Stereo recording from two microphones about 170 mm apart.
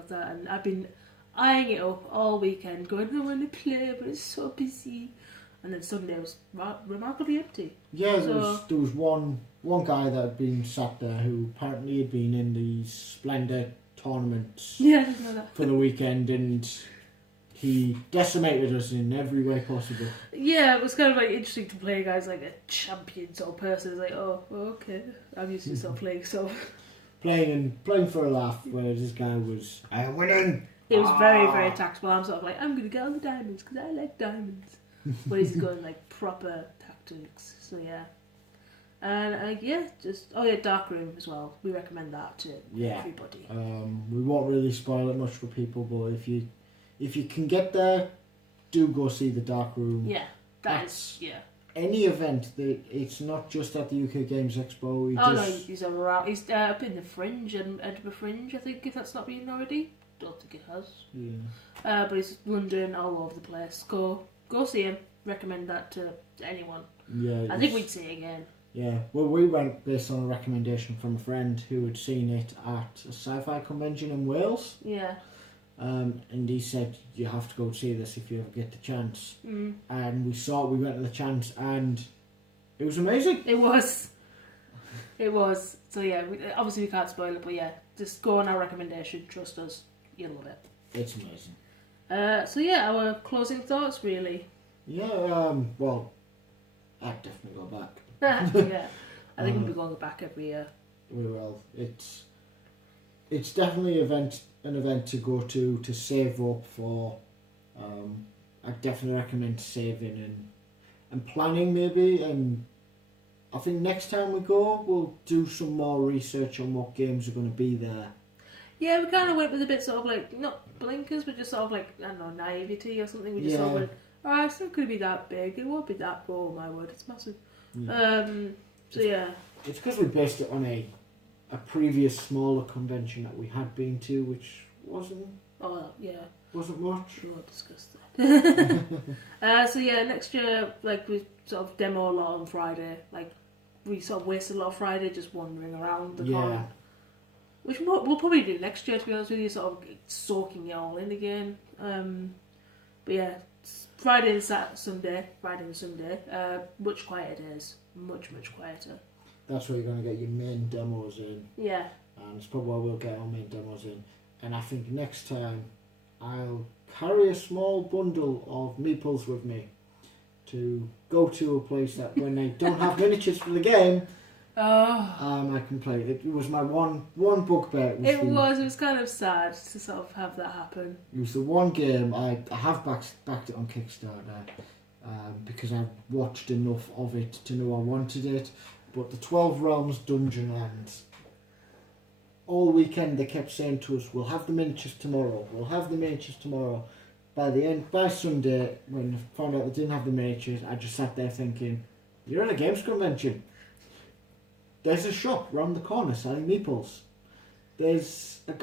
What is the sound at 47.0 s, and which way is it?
Speech, 35° right (ahead or behind).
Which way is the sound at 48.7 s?
30° right (ahead or behind).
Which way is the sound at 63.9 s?
65° right (ahead or behind).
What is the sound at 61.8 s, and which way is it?
Speech, 60° right (ahead or behind).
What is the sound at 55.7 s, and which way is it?
Speech, 60° right (ahead or behind).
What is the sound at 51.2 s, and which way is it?
Speech, 65° right (ahead or behind).